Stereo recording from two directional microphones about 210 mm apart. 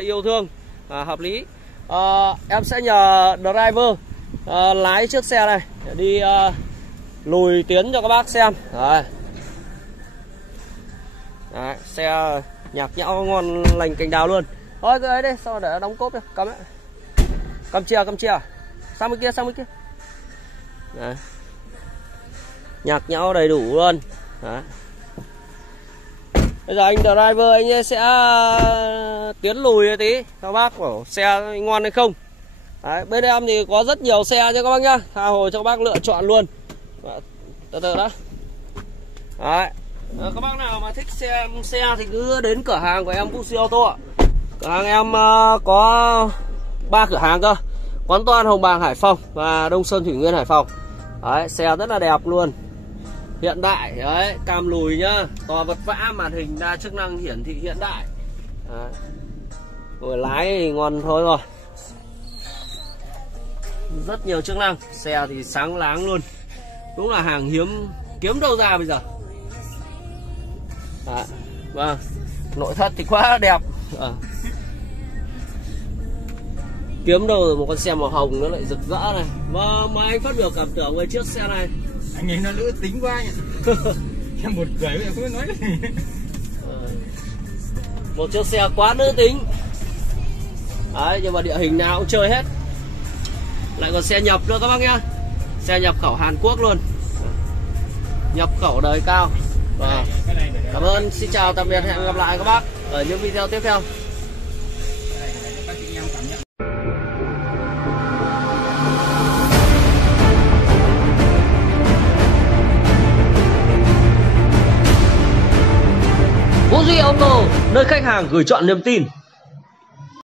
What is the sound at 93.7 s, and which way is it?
Speech, 40° right (ahead or behind).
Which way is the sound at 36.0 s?
40° right (ahead or behind).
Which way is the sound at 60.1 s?
30° left (ahead or behind).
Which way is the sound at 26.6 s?
30° left (ahead or behind).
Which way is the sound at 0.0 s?
5° right (ahead or behind).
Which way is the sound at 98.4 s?
30° right (ahead or behind).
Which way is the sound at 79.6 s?
45° left (ahead or behind).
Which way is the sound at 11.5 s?
5° right (ahead or behind).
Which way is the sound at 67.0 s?
50° right (ahead or behind).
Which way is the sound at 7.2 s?
20° right (ahead or behind).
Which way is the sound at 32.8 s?
15° right (ahead or behind).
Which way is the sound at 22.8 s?
15° right (ahead or behind).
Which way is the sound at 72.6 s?
15° left (ahead or behind).